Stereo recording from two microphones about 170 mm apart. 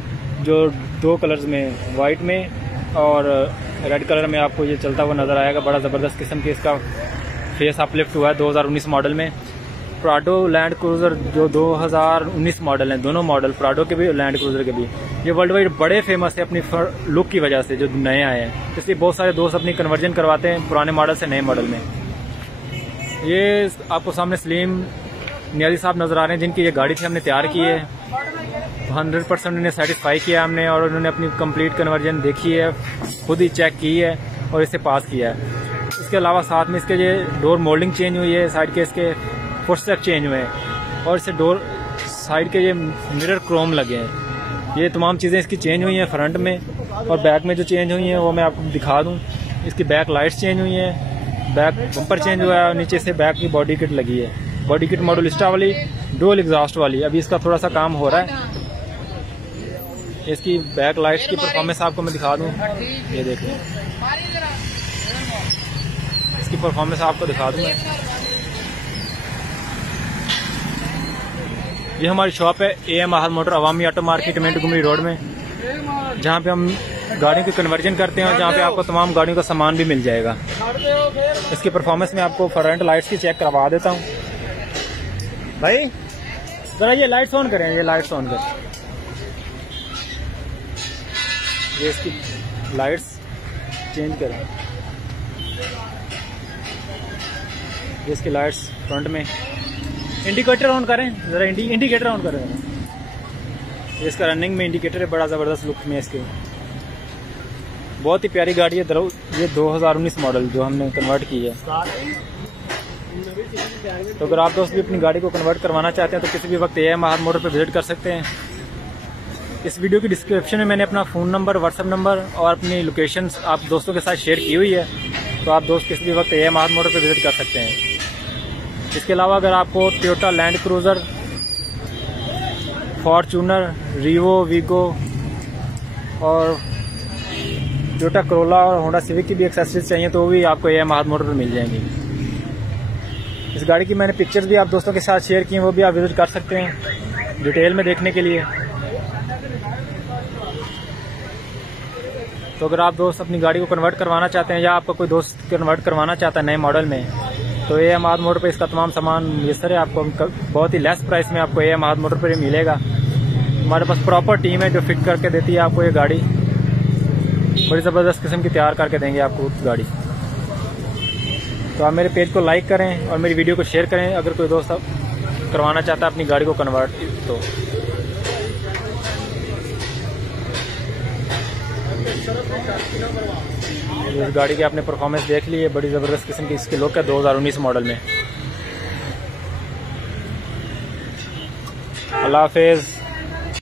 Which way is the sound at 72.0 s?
5° right (ahead or behind).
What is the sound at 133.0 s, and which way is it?
Speech, 5° left (ahead or behind).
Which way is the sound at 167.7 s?
Centre (ahead or behind).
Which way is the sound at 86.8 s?
25° left (ahead or behind).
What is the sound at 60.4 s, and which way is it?
Speech, centre (ahead or behind).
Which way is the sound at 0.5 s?
Centre (ahead or behind).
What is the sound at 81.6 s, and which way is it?
A man's voice, centre (ahead or behind).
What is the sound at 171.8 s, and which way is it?
Speech, 15° right (ahead or behind).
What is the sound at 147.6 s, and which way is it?
Speech, 10° right (ahead or behind).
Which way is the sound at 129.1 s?
5° right (ahead or behind).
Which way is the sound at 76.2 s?
10° right (ahead or behind).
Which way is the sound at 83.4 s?
25° right (ahead or behind).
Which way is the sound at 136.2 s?
5° right (ahead or behind).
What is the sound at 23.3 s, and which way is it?
Speech, centre (ahead or behind).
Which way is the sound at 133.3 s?
10° right (ahead or behind).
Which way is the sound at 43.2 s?
Centre (ahead or behind).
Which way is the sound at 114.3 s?
5° right (ahead or behind).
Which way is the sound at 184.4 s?
Centre (ahead or behind).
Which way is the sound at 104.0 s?
Centre (ahead or behind).